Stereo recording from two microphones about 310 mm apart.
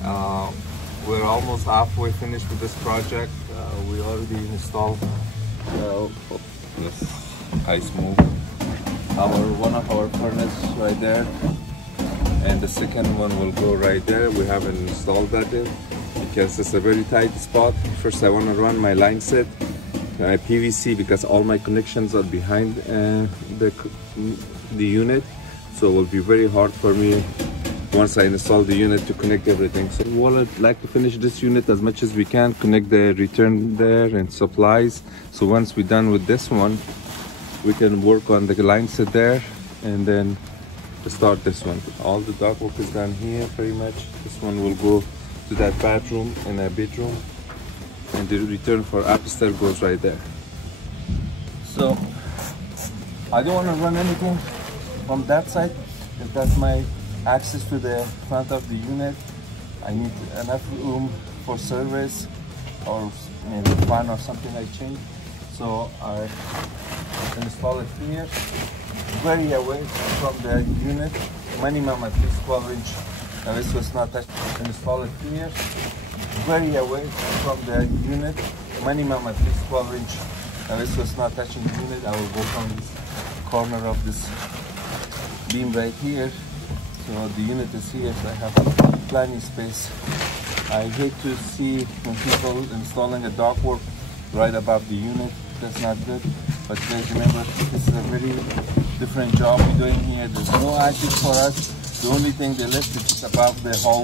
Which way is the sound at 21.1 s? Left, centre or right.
Left.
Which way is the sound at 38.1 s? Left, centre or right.
Left.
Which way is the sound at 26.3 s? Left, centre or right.
Left.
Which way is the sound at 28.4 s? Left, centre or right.
Left.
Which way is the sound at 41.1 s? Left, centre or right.
Left.